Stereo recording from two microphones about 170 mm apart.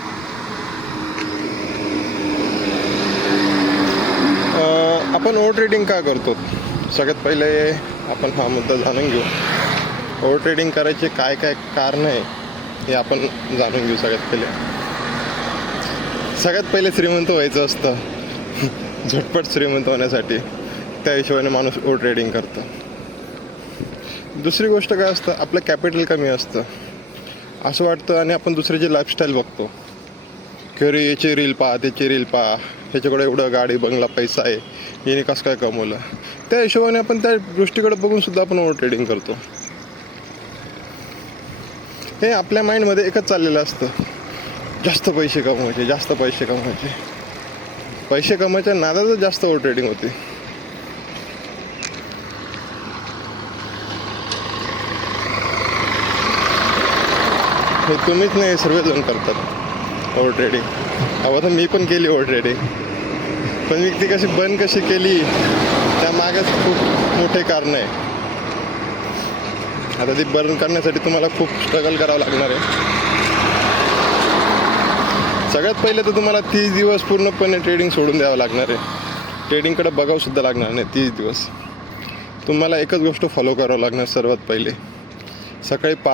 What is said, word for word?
आपण over trading का करतो? सगळ्यात पहिले आपण हा मुद्दा जाणून घेऊ. ओव्हर ट्रेडिंग करायचे काय काय कारण आहे हे आपण जाणून घेऊ. सगळ्यात पहिले सगळ्यात पहिले श्रीमंत व्हायचं असतं. झटपट श्रीमंत होण्यासाठी त्या हिशोबाने माणूस ओव्हर ट्रेडिंग करतो. दुसरी गोष्ट काय असतं, आपलं कॅपिटल कमी असतं असं वाटतं आणि आपण दुसऱ्याची लाईफस्टाईल बघतो की अरे याची रील पहा, त्याची रील पहा, ह्याच्याकडे एवढं गाडी बंगला पैसा आहे, याने कसं काय कमवलं. त्या हिशोबाने आपण त्या गोष्टीकडे बघून सुद्धा आपण ओव्हर ट्रेडिंग करतो. हे आपल्या माइंडमध्ये एकच चाललेलं असतं, जास्त पैसे कमवायचे, जास्त पैसे कमवायचे. पैसे कमवायच्या नादातच जास्त ओव्हर ट्रेडिंग होते. हे तुम्हीच नाही, सर्वजण करतात ओव्हर ट्रेडिंग. अहो तर मी पण केली ओव्हर ट्रेडिंग, पण मी ती कशी बंद कशी केली त्यामागेच खूप मोठे कारण आहे. आता ती बंद करण्यासाठी तुम्हाला खूप स्ट्रगल करावं लागणार आहे. सगळ्यात पहिले तर तुम्हाला तीस दिवस पूर्णपणे ट्रेडिंग सोडून द्यावं लागणार आहे. ट्रेडिंगकडे बघावं सुद्धा लागणार नाही. तीस दिवस तुम्हाला एकच गोष्ट फॉलो करावं लागणार. सर्वात पहिले सकाळी पाच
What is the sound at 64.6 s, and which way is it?
Speech, 55° left (ahead or behind).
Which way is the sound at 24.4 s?
55° left (ahead or behind).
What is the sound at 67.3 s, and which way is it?
Speech, 55° left (ahead or behind).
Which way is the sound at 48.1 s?
60° left (ahead or behind).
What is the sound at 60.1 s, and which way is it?
Speech, 55° left (ahead or behind).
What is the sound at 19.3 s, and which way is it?
Speech, 55° left (ahead or behind).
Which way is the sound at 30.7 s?
55° left (ahead or behind).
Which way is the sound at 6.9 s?
55° left (ahead or behind).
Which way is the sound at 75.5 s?
55° left (ahead or behind).